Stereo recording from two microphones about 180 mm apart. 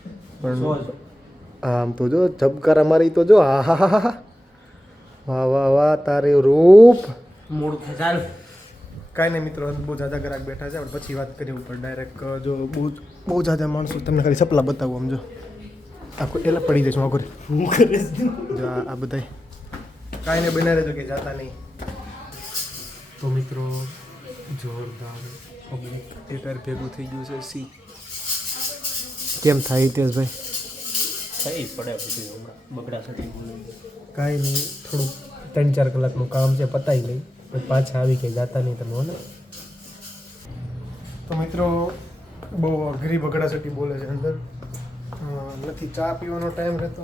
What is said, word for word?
પણ આમ તો જો ઝબકારા મારી તો જો હા હા હા વાહ વાહ વાહ તારે રૂપ મૂળ ચાલ કાંઈ નહીં મિત્રો, બહુ જાજા ગ્રાહક બેઠા છે, આપણે પછી વાત કરીએ ઉપર ડાયરેક્ટ. જો બહુ બહુ જાજા માણસો, તમને ખાલી સપલા બતાવું. આમ જો આખો એલા પડી જઈશું આગળ. હું કરે જો આ બધા કાંઈ નહીં બનાવી રહેજો કે જાતા નહીં. તો મિત્રો જોરદાર એક વાર ભેગું થઈ ગયું છે. સી કેમ થાય હિતેશભાઈ? થઈ પડે પછી બગડા થતી કાંઈ નહીં, થોડુંક ત્રણ ચાર કલાકનું કામ છે, પતાવી લઈ પાછા આવી કે જાતા નહીં તમે ને. તો મિત્રો બહુ અઘરી બગડાસટી બોલે છે અંદર, નથી ચા પીવાનો ટાઈમ રહેતો.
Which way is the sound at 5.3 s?
Centre (ahead or behind).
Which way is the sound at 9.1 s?
10° left (ahead or behind).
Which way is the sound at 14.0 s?
65° left (ahead or behind).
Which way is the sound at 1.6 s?
Centre (ahead or behind).